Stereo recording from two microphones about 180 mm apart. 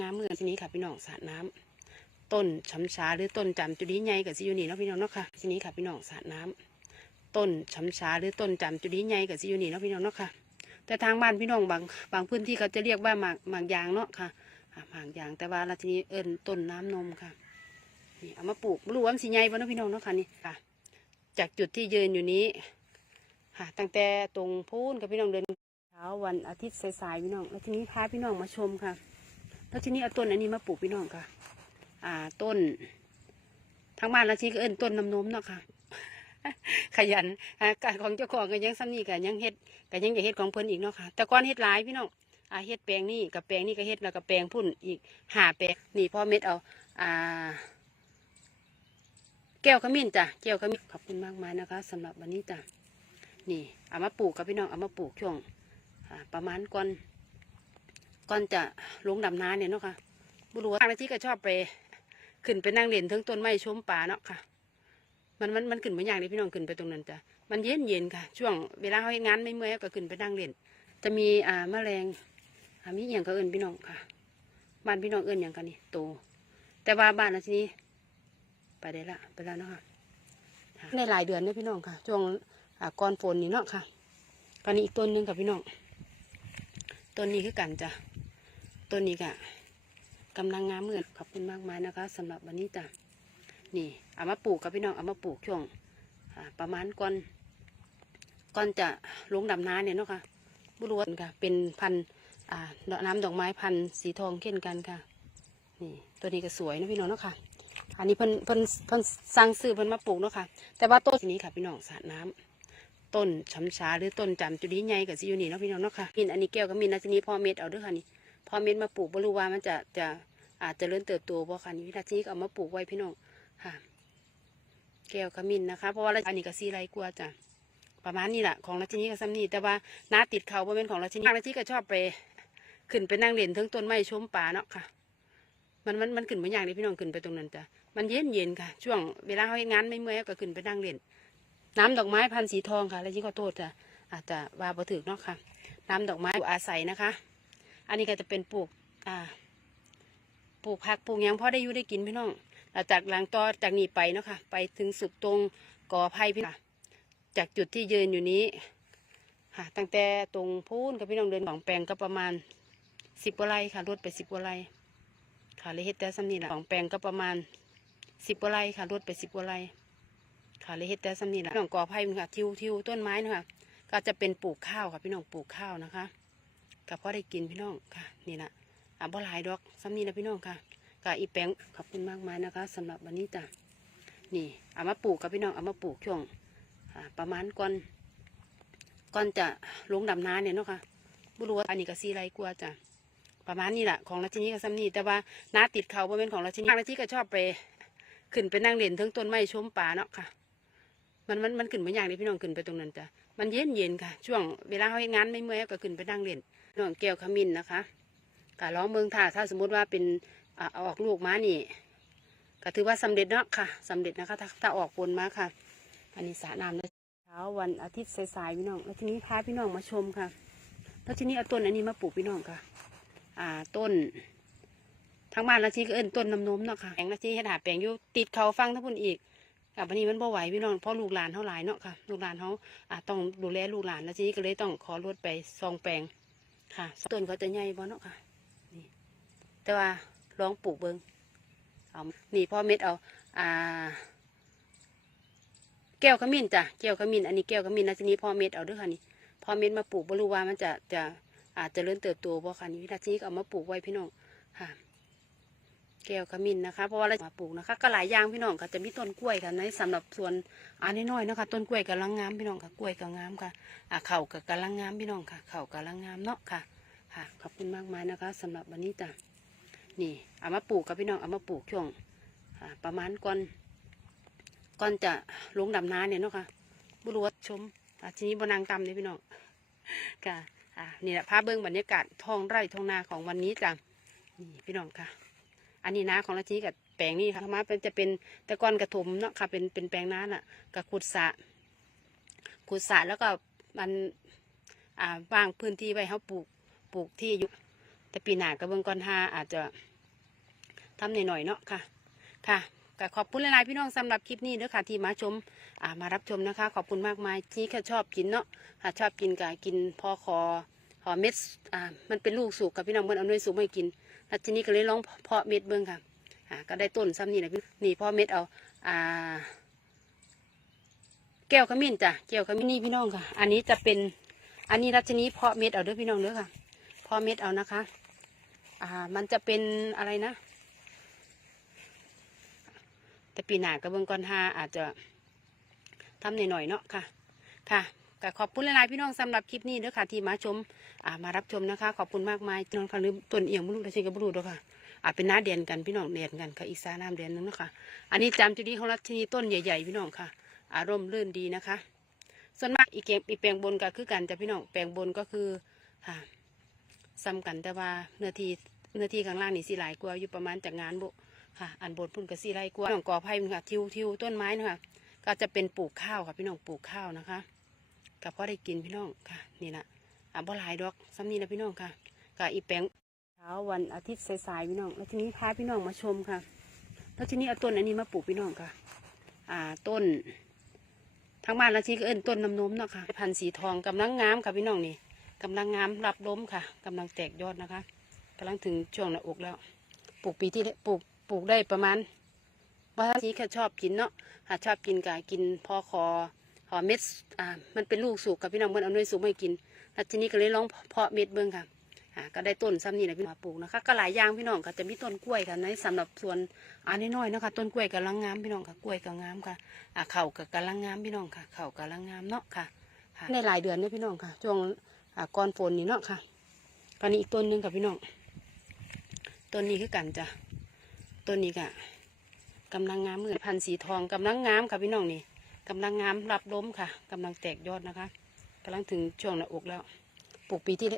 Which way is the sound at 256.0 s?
Centre (ahead or behind).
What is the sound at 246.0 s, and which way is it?
Speech, 5° right (ahead or behind).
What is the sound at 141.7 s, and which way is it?
Speech, 10° right (ahead or behind).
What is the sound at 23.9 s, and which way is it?
A woman's voice, 5° right (ahead or behind).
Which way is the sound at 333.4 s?
10° right (ahead or behind).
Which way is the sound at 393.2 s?
5° right (ahead or behind).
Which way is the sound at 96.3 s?
Centre (ahead or behind).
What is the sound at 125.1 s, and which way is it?
Speech, 5° right (ahead or behind).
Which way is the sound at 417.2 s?
35° right (ahead or behind).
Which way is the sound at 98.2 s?
Centre (ahead or behind).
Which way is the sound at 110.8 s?
15° right (ahead or behind).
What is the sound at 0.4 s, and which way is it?
Speech, 10° right (ahead or behind).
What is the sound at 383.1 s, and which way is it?
Speech, centre (ahead or behind).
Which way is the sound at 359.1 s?
5° right (ahead or behind).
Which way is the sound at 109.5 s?
5° right (ahead or behind).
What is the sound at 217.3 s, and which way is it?
Speech, 10° right (ahead or behind).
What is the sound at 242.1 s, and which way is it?
Speech, 5° right (ahead or behind).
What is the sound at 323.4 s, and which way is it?
Speech, 5° right (ahead or behind).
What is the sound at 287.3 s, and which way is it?
Speech, centre (ahead or behind).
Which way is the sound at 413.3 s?
20° right (ahead or behind).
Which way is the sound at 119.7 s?
5° right (ahead or behind).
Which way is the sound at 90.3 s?
5° right (ahead or behind).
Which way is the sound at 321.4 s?
5° right (ahead or behind).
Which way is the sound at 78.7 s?
5° left (ahead or behind).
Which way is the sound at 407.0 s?
15° right (ahead or behind).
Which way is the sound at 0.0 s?
Centre (ahead or behind).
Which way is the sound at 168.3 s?
5° right (ahead or behind).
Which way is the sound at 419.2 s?
Centre (ahead or behind).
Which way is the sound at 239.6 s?
10° right (ahead or behind).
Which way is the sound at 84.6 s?
40° right (ahead or behind).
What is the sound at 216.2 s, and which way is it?
Speech, 20° right (ahead or behind).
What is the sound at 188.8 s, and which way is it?
Speech, centre (ahead or behind).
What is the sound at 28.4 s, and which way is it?
Speech, centre (ahead or behind).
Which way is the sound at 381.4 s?
5° right (ahead or behind).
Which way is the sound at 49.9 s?
5° right (ahead or behind).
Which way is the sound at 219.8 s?
Centre (ahead or behind).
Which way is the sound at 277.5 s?
5° left (ahead or behind).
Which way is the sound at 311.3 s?
5° right (ahead or behind).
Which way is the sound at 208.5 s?
10° right (ahead or behind).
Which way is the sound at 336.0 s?
10° right (ahead or behind).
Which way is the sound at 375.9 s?
Centre (ahead or behind).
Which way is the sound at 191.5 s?
5° right (ahead or behind).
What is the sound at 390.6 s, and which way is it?
A woman's voice, 20° right (ahead or behind).